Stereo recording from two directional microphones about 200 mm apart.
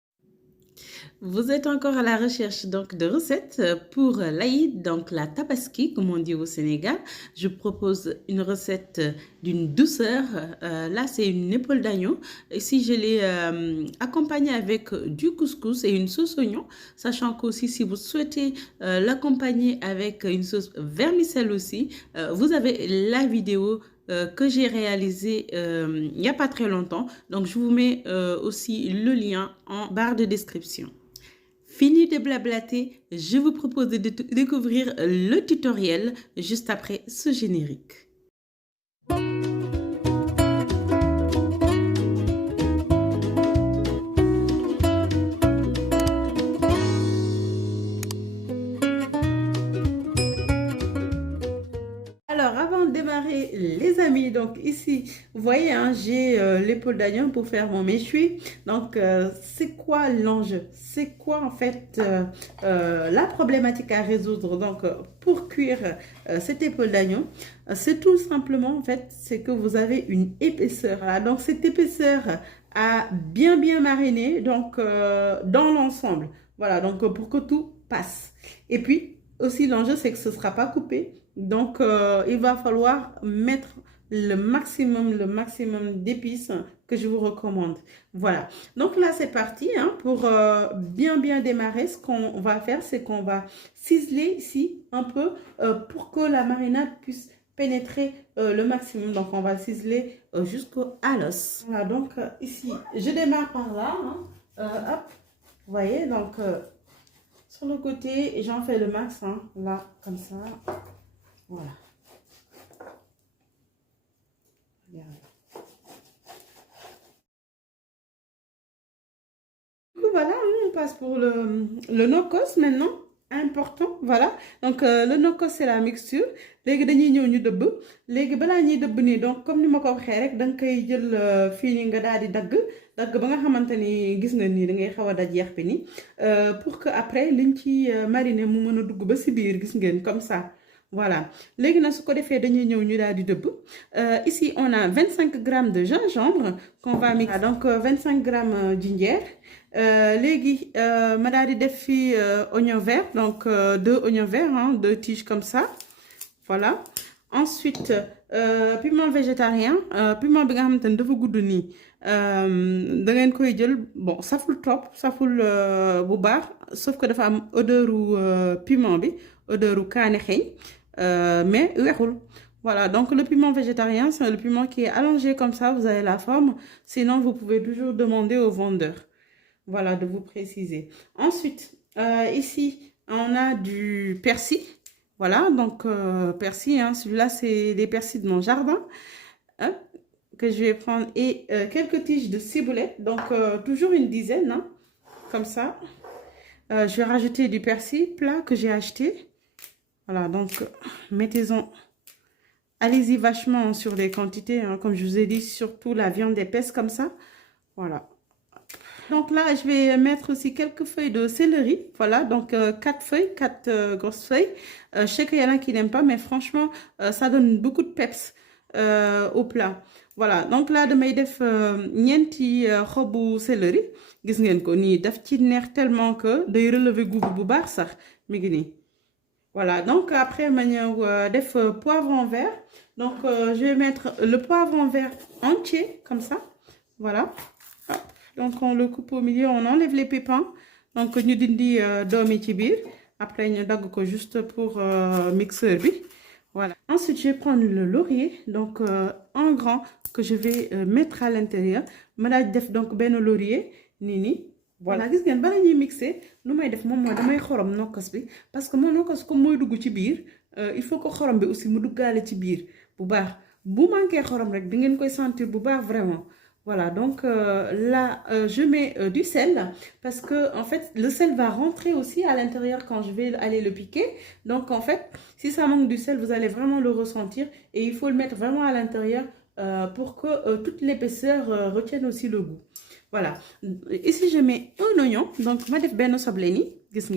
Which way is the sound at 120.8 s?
60° right (ahead or behind).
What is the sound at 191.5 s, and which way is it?
A woman's voice, 60° right (ahead or behind).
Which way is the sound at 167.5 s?
55° right (ahead or behind).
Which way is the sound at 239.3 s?
60° right (ahead or behind).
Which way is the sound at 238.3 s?
60° right (ahead or behind).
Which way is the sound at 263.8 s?
60° right (ahead or behind).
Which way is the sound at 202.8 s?
60° right (ahead or behind).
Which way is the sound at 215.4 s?
60° right (ahead or behind).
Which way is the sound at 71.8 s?
60° right (ahead or behind).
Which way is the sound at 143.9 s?
60° right (ahead or behind).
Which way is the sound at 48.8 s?
Centre (ahead or behind).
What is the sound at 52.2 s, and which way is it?
A woman's voice, 45° right (ahead or behind).